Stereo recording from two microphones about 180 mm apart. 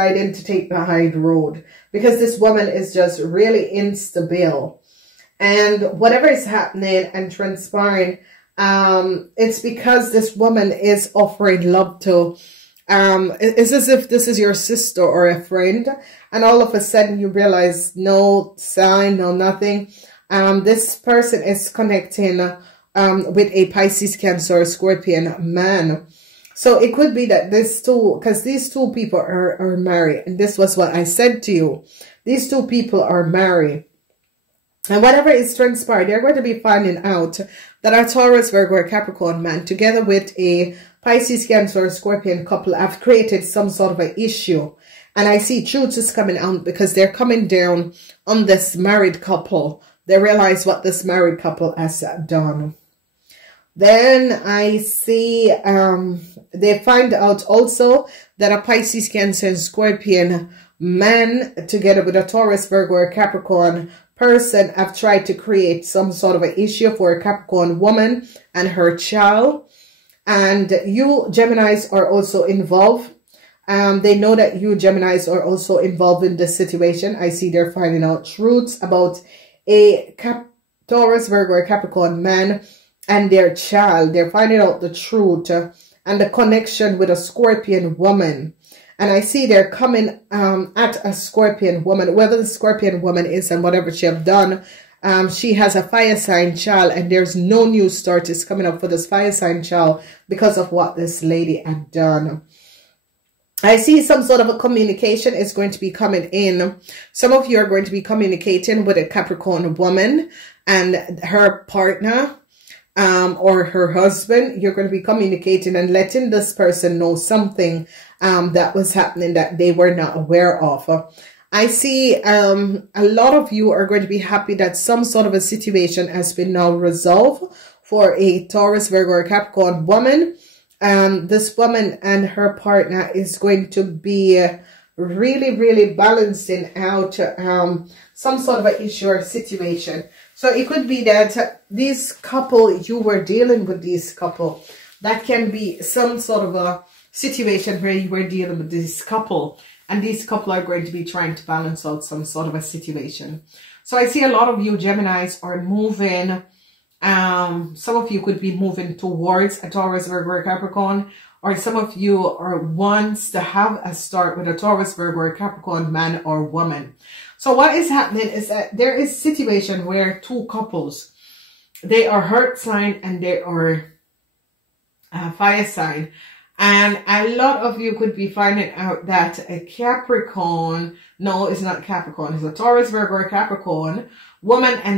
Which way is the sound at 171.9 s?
30° left (ahead or behind).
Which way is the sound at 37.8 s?
50° right (ahead or behind).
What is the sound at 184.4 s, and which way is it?
Speech, 30° left (ahead or behind).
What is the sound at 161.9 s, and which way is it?
Speech, 30° left (ahead or behind).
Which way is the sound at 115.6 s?
55° right (ahead or behind).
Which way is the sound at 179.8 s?
30° left (ahead or behind).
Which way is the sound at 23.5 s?
55° right (ahead or behind).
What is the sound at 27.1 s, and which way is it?
Speech, 55° right (ahead or behind).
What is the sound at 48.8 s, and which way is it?
A woman's voice, 55° right (ahead or behind).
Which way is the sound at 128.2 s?
55° right (ahead or behind).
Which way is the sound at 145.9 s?
55° left (ahead or behind).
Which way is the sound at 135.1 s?
55° right (ahead or behind).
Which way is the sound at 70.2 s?
60° right (ahead or behind).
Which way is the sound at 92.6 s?
55° right (ahead or behind).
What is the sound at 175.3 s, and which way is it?
Speech, 30° left (ahead or behind).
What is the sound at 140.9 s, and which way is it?
Speech, centre (ahead or behind).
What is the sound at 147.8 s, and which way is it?
Speech, 35° left (ahead or behind).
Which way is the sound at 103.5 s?
55° right (ahead or behind).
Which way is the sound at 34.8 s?
60° right (ahead or behind).